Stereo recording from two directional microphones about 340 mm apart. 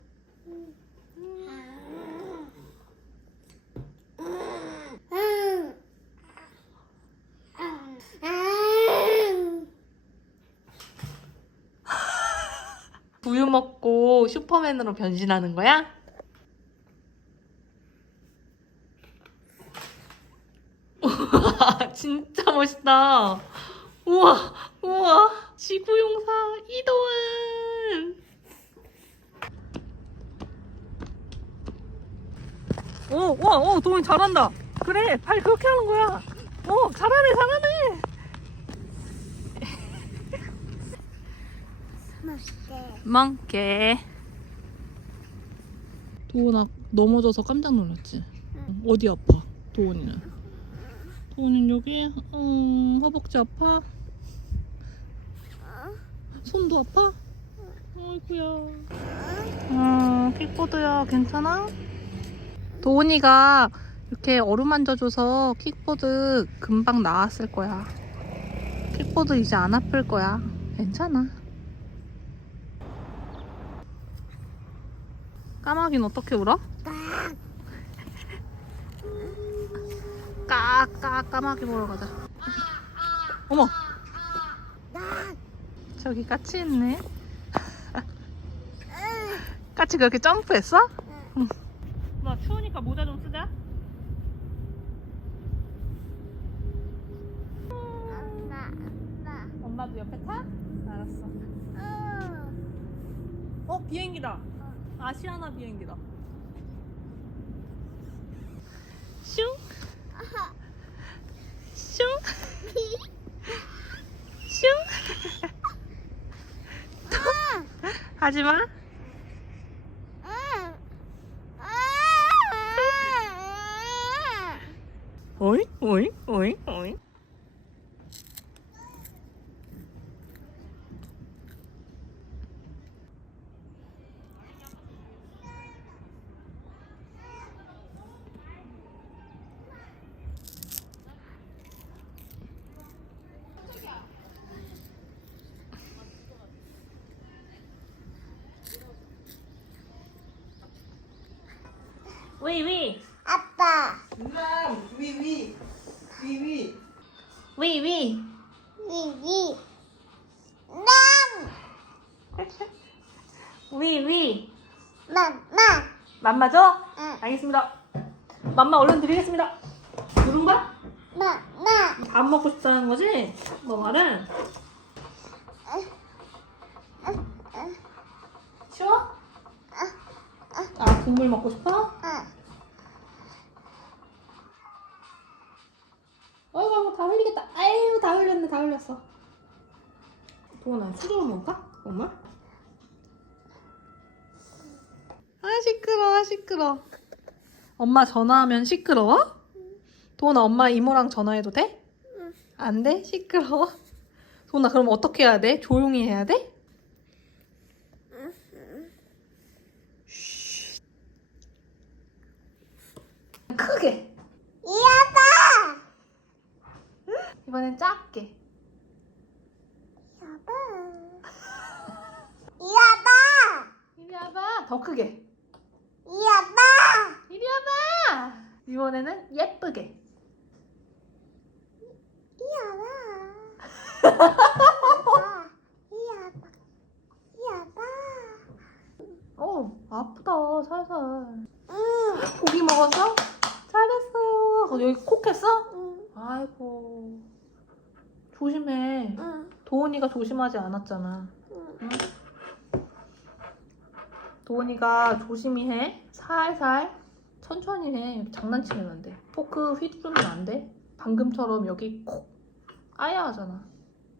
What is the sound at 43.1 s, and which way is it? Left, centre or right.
Speech, centre.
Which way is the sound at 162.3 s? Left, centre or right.
Centre.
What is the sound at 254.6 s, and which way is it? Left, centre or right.
A woman's voice, centre.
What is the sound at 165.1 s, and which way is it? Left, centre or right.
A child's voice, centre.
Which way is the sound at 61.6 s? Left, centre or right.
Right.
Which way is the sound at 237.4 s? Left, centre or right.
Centre.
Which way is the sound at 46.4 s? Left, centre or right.
Right.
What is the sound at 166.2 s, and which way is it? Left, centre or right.
A woman's voice, centre.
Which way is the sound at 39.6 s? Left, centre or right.
Centre.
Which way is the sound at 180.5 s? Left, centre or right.
Centre.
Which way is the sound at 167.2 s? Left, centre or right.
Centre.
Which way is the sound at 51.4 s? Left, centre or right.
Centre.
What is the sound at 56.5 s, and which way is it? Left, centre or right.
Speech, right.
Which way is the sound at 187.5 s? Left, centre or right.
Centre.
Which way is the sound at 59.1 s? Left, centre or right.
Centre.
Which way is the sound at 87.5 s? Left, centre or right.
Centre.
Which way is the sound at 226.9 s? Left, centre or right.
Centre.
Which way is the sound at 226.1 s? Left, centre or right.
Centre.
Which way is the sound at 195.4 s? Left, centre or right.
Centre.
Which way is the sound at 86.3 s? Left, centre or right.
Centre.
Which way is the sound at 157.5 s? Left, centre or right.
Centre.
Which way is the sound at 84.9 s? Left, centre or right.
Centre.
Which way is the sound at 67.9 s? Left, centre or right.
Right.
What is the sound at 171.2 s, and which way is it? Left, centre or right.
A child's voice, centre.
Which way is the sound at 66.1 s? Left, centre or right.
Centre.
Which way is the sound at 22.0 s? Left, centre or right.
Centre.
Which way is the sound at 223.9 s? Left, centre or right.
Centre.